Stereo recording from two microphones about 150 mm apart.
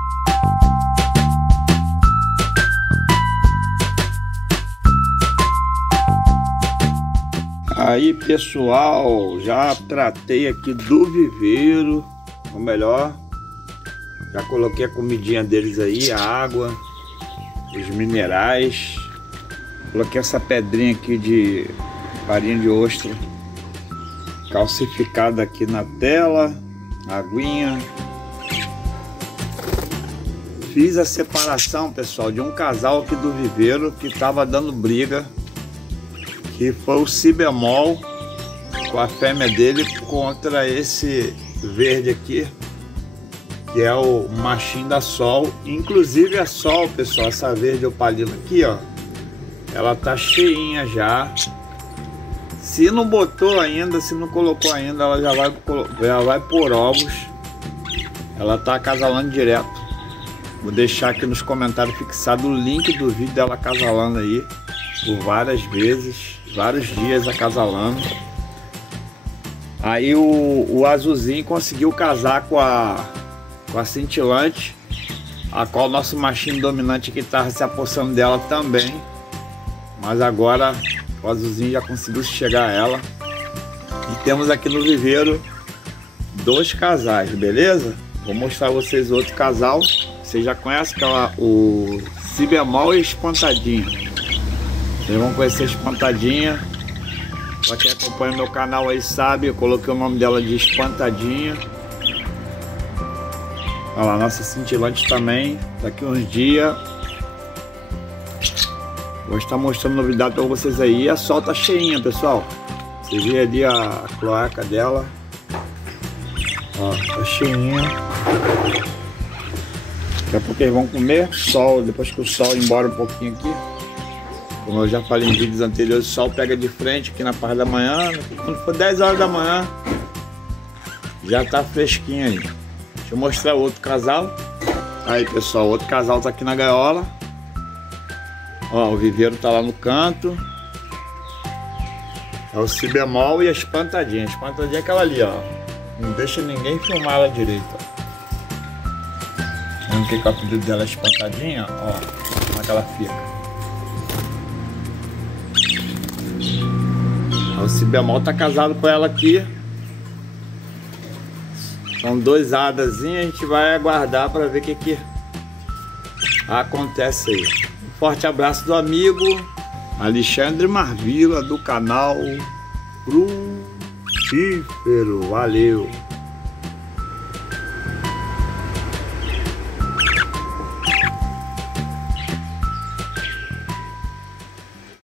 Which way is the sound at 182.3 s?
Centre (ahead or behind).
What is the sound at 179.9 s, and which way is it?
Music, 15° right (ahead or behind).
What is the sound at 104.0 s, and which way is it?
Speech, centre (ahead or behind).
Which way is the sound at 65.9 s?
15° right (ahead or behind).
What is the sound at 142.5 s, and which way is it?
Speech, centre (ahead or behind).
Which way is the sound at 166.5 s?
Centre (ahead or behind).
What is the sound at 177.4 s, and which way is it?
Music, centre (ahead or behind).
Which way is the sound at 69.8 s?
5° right (ahead or behind).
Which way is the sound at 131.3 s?
5° left (ahead or behind).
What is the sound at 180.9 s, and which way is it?
Music, 40° left (ahead or behind).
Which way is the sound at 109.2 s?
5° right (ahead or behind).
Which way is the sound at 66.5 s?
Centre (ahead or behind).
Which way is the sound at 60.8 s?
Centre (ahead or behind).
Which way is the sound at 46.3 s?
Centre (ahead or behind).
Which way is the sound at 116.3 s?
5° right (ahead or behind).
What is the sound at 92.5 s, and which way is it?
Speech, 5° right (ahead or behind).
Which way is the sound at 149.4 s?
Centre (ahead or behind).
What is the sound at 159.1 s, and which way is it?
Speech, 15° right (ahead or behind).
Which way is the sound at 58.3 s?
5° right (ahead or behind).